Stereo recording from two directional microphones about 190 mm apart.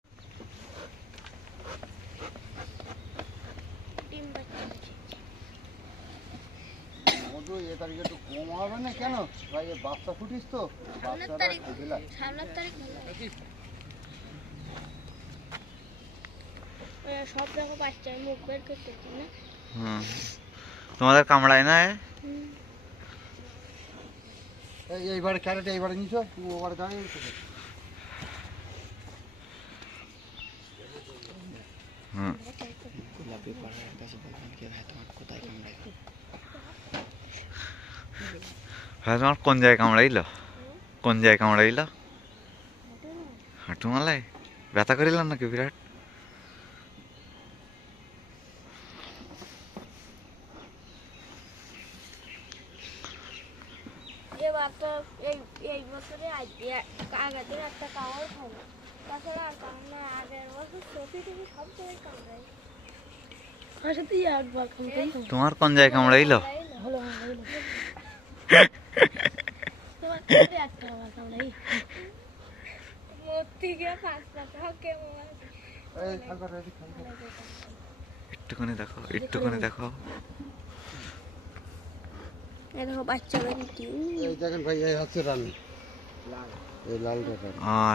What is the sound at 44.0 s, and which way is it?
A man's voice, 5° right (ahead or behind).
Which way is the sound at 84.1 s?
55° left (ahead or behind).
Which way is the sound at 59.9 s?
30° right (ahead or behind).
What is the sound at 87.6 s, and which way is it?
Speech, centre (ahead or behind).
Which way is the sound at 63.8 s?
60° right (ahead or behind).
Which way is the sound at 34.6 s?
40° right (ahead or behind).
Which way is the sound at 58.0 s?
Centre (ahead or behind).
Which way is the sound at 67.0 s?
Centre (ahead or behind).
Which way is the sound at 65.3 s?
15° right (ahead or behind).